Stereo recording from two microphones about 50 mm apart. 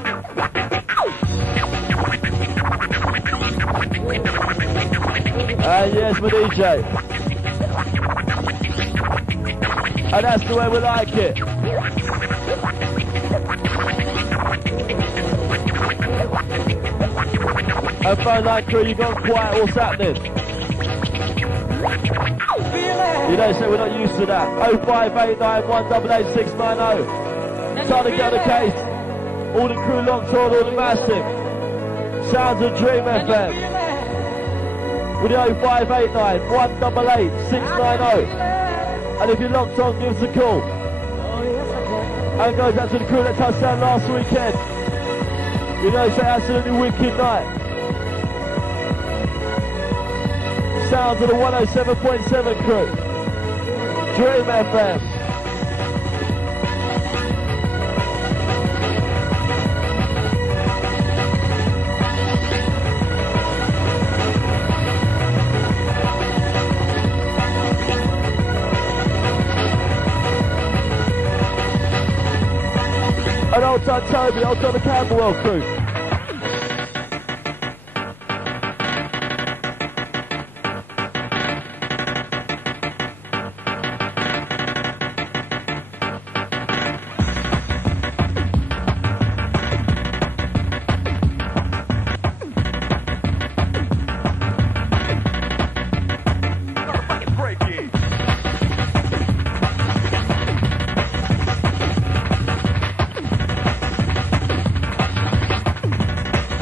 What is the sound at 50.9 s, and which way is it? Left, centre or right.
Music, left.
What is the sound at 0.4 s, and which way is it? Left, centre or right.
Music, left.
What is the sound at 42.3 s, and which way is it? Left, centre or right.
Speech, left.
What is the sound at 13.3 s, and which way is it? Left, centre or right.
Music, left.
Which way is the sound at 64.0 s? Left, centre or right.
Left.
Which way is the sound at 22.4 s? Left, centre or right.
Left.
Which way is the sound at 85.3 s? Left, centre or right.
Left.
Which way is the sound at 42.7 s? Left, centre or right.
Left.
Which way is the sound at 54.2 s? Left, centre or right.
Left.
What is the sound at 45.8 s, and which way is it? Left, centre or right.
Music, left.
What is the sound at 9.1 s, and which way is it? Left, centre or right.
Music, left.